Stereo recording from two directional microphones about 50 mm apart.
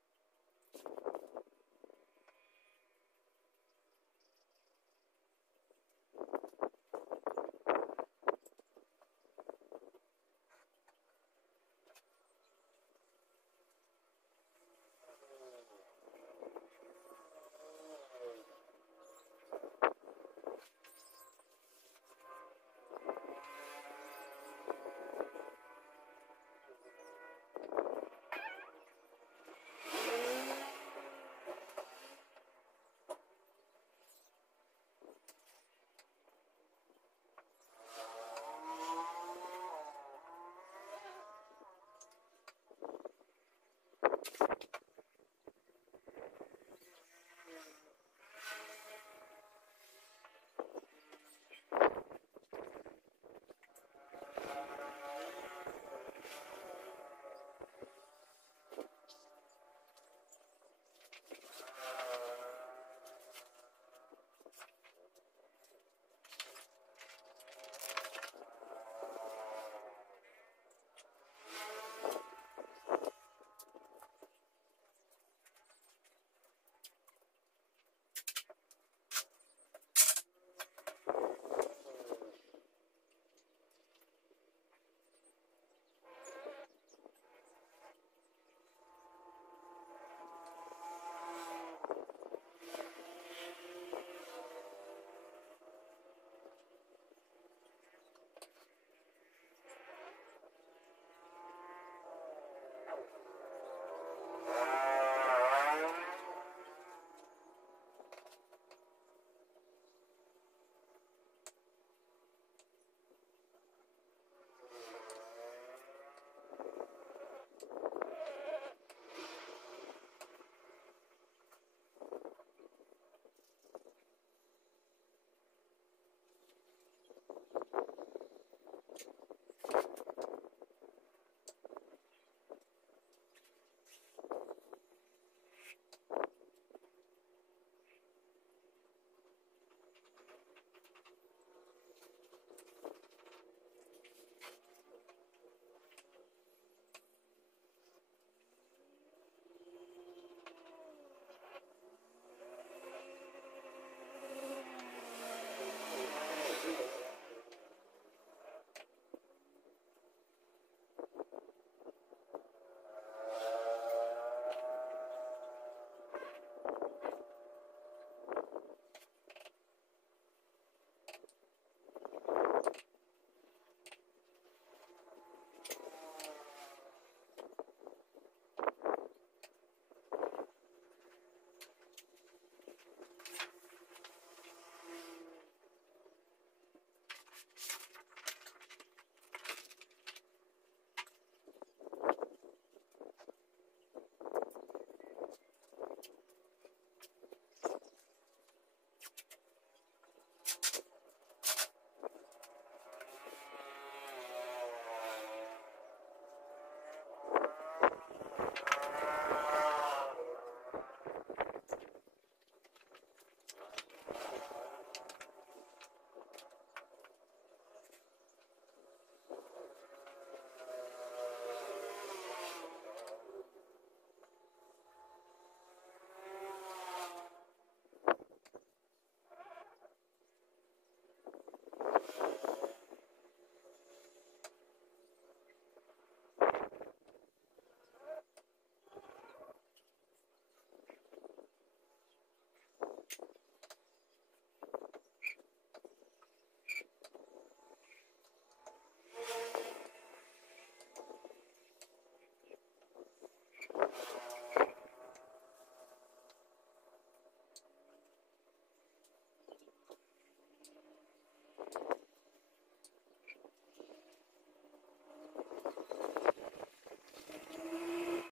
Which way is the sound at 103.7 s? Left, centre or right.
Centre.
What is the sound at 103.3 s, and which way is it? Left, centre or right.
Vehicle, centre.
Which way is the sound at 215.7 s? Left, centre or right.
Centre.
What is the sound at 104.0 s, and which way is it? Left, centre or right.
Train, centre.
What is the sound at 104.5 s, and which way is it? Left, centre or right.
Vehicle, centre.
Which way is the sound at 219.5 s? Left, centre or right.
Centre.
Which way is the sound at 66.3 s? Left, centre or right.
Centre.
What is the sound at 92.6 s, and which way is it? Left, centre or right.
Vehicle, centre.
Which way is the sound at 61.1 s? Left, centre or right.
Centre.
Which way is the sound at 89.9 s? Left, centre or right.
Centre.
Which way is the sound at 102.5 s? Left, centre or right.
Centre.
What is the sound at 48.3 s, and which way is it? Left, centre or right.
Music, centre.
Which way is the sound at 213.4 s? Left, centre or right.
Centre.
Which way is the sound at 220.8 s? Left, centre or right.
Centre.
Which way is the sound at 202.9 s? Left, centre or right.
Centre.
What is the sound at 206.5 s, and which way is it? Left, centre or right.
Vehicle, left.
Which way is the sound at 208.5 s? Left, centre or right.
Centre.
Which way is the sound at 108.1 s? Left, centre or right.
Centre.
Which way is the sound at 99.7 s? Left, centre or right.
Centre.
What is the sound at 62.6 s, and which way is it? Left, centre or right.
Train, centre.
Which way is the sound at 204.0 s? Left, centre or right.
Centre.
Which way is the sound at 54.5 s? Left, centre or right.
Centre.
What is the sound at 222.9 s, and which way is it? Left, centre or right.
Music, centre.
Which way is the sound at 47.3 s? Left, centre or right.
Centre.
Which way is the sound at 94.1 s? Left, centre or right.
Centre.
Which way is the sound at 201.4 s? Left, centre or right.
Centre.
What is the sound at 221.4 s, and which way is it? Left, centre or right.
Steam whistle, centre.